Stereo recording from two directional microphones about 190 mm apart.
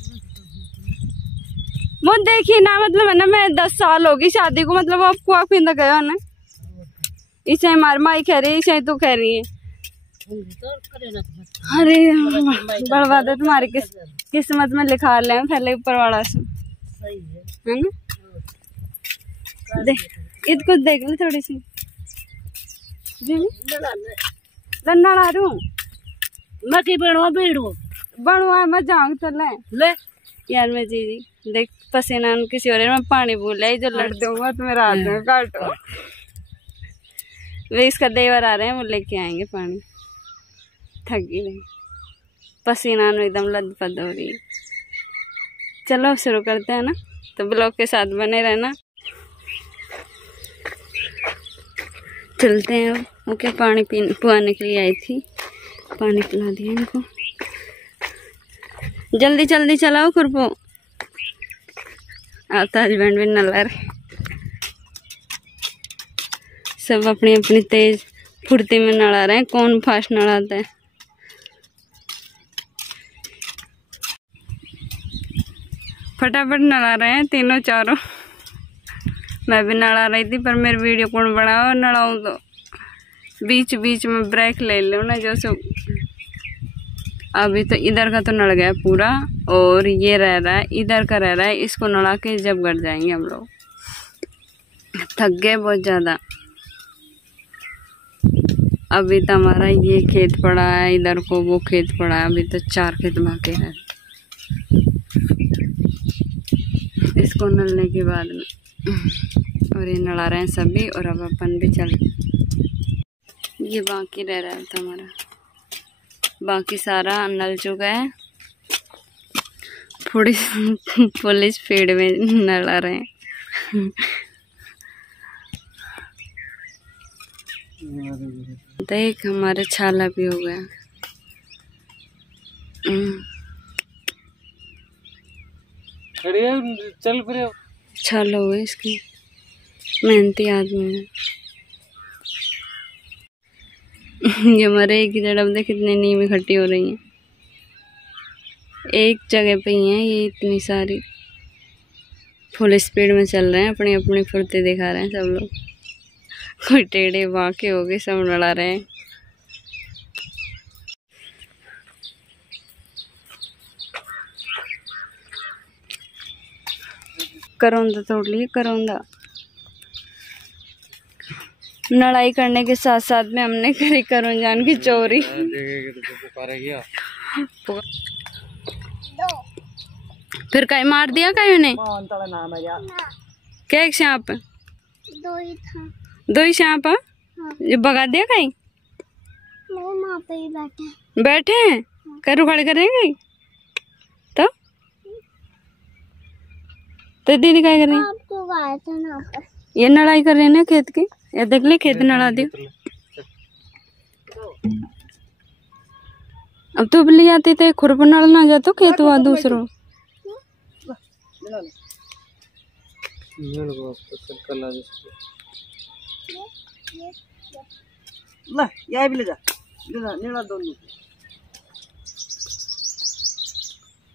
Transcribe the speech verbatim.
वो देखिए ना, मतलब है ना, मैं दस साल होगी शादी को, मतलब आपको आप इंदा गया ना इसे हमारे माई कह रही है, इसे तो कह रही है। अरे बर्बाद है तुम्हारी किस, किस्मत में लिखा ले पहले ऊपर वाला से, है ना। देख इसको देख लो थोड़ी सी रन्ना ला रू मैं की बनवा बेड़ो बनवा मैं जाऊँ चल ले यार। मैं जी जी देख पसीना किसी और मैं पानी भूल जो लड़ दूंगा तो मेरा हाथ में काटो। वे इसका देवर आ रहे हैं, वो लेके आएंगे पानी। थक गई पसीना एकदम लदपद हो रही है। चलो शुरू करते हैं ना, तो ब्लॉग के साथ बने रहना। चलते हैं अब। वो क्या पानी पीने पुआने के लिए आई थी, पानी पिला दिया इनको। जल्दी जल्दी चलाओ खुरपो, आता हस्बैंड भी नल्ला रहे। सब अपनी अपनी तेज फुर्ती में नड़ा रहे हैं, कौन फास्ट नड़ाता है। फटाफट नड़ा रहे हैं तीनों चारों। मैं भी नड़ा रही थी पर मेरी वीडियो कौन बनाओ, नड़ाऊँ तो बीच बीच में ब्रेक ले लो ना जो सब। अभी तो इधर का तो नड़ गया पूरा, और ये रह रहा है इधर का रह रहा है। इसको नड़ा के जब घर जाएंगे हम लोग। थक गए बहुत ज़्यादा। अभी तो हमारा ये खेत पड़ा है, इधर को वो खेत पड़ा है। अभी तो चार खेत बाकी है। इसको नलने के बाद में और ये नड़ा रहे हैं सभी, और अब अपन भी चल। ये बाकी रह रहा था हमारा, बाकी सारा नल चुका है। थोड़ी फुल स्पीड में नला रहे हैं। देख हमारे छाला भी हो गया। चल फिर छाला हुआ इसकी, मेहनती आदमी है। ये हमारे एक ही जगह देख कितनी नीम इकट्ठी हो रही हैं, एक जगह पे ही हैं ये इतनी सारी। फुल स्पीड में चल रहे हैं, अपनी अपनी फुर्ती दिखा रहे हैं सब लोग। कोई टेढ़े बाके हो गए, सब लड़ा रहे हैं। करौंदा तोड़ लिए, करौंदा। लड़ाई करने के साथ साथ में हमने करी करौंजान की चोरी। फिर कहीं मार दिया कहीं ने? क्या एक सांप? दो ही था। दो ही सांप? हाँ। ये भगा दिया कहीं? वहाँ पे ही बैठे बैठे हैं। हाँ। करू खड़े करेंगे तो तो दीदी क्या कर रही है? आपको गाया था ना पर। ये लड़ाई कर रहे हैं ना खेत की। ये देख ले खेत नड़ा दियो। अब तो ले जाती थे खुरप नड़ ना जातो खेत हुआ दूसरो। ला ये भी ले जा, ले जा, ले जा दोनों।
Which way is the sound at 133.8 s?
5° left (ahead or behind).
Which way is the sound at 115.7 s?
35° right (ahead or behind).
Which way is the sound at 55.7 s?
Centre (ahead or behind).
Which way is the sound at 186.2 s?
Centre (ahead or behind).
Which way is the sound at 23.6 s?
Centre (ahead or behind).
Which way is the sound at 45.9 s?
15° left (ahead or behind).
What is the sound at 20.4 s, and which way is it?
Speech, 15° left (ahead or behind).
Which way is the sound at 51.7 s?
Centre (ahead or behind).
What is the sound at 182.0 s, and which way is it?
Speech, 55° right (ahead or behind).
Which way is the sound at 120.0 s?
5° left (ahead or behind).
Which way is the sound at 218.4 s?
10° left (ahead or behind).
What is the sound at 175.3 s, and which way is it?
Speech, 50° right (ahead or behind).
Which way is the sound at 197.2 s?
5° right (ahead or behind).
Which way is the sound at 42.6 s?
15° left (ahead or behind).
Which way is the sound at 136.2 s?
25° right (ahead or behind).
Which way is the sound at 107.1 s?
10° right (ahead or behind).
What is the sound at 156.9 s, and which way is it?
Speech, centre (ahead or behind).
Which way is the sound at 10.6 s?
45° right (ahead or behind).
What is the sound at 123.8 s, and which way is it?
Speech, 20° right (ahead or behind).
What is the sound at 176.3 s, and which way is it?
Speech, 40° right (ahead or behind).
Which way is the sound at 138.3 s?
Centre (ahead or behind).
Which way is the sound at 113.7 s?
Centre (ahead or behind).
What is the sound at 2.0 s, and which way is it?
Speech, 10° right (ahead or behind).